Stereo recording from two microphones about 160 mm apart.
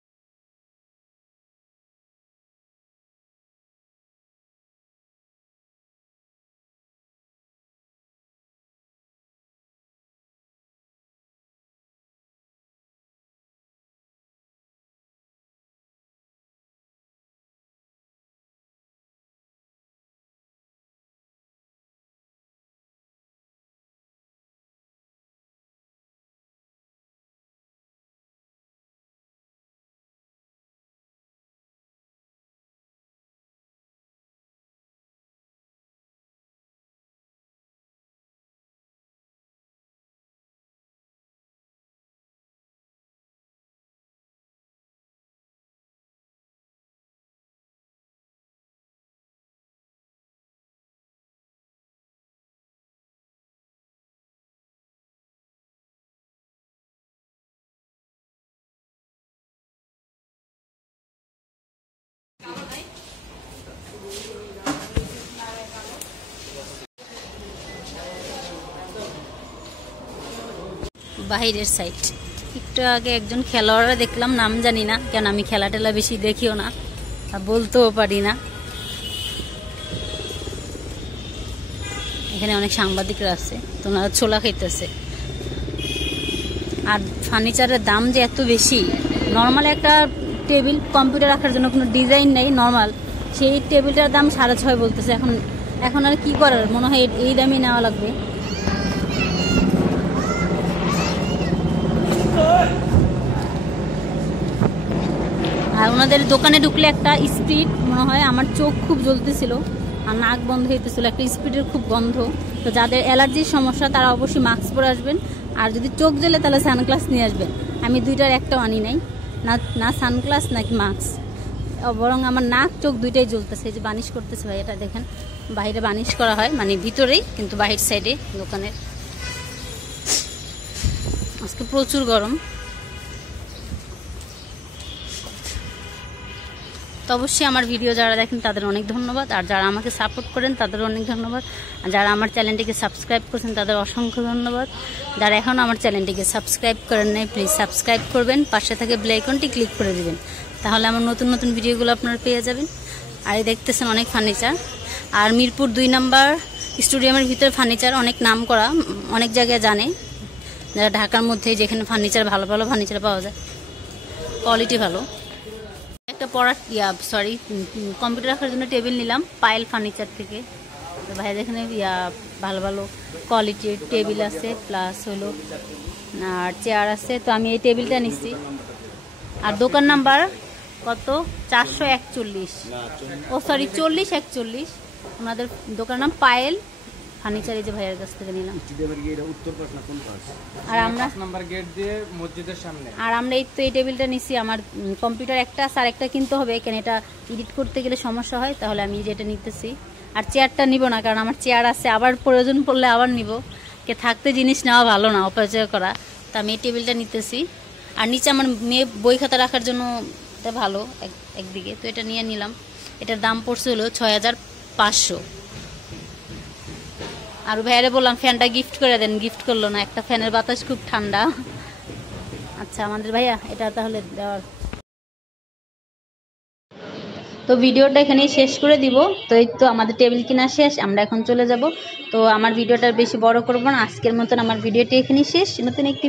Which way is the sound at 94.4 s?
15° right (ahead or behind).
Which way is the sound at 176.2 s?
Centre (ahead or behind).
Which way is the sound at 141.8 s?
10° right (ahead or behind).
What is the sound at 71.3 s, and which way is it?
A woman's voice, centre (ahead or behind).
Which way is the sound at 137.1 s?
Centre (ahead or behind).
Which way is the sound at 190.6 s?
10° right (ahead or behind).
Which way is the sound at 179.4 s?
5° right (ahead or behind).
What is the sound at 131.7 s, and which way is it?
Speech, 5° right (ahead or behind).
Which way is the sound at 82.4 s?
10° right (ahead or behind).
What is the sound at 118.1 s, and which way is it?
A woman's voice, 15° right (ahead or behind).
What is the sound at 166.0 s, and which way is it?
A woman's voice, 10° left (ahead or behind).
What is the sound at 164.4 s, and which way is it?
A woman's voice, 5° left (ahead or behind).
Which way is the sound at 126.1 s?
5° right (ahead or behind).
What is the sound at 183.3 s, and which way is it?
A woman's voice, 5° right (ahead or behind).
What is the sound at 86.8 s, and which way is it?
A woman's voice, 10° right (ahead or behind).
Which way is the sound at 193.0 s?
Centre (ahead or behind).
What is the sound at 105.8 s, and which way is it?
A woman's voice, 15° right (ahead or behind).